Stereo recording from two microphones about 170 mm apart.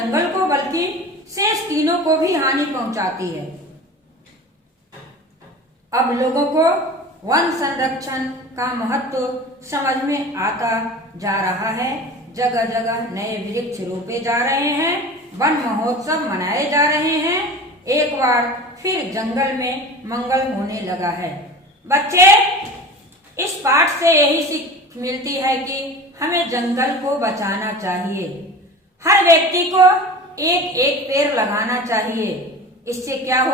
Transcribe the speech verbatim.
जंगल को बल्कि शेष तीनों को भी हानि पहुंचाती है। अब लोगों को वन संरक्षण का महत्व समझ में आता जा रहा है। जगह जगह नए वृक्ष रोपे जा रहे हैं, वन महोत्सव मनाए जा रहे हैं। एक बार फिर जंगल में मंगल होने लगा है। बच्चे, इस पाठ से यही सीख मिलती है कि हमें जंगल को बचाना चाहिए। हर व्यक्ति को एक एक पेड़ लगाना चाहिए। इससे क्या हो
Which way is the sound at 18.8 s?
20° right (ahead or behind).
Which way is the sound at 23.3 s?
15° right (ahead or behind).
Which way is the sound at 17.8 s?
20° right (ahead or behind).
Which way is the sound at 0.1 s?
20° right (ahead or behind).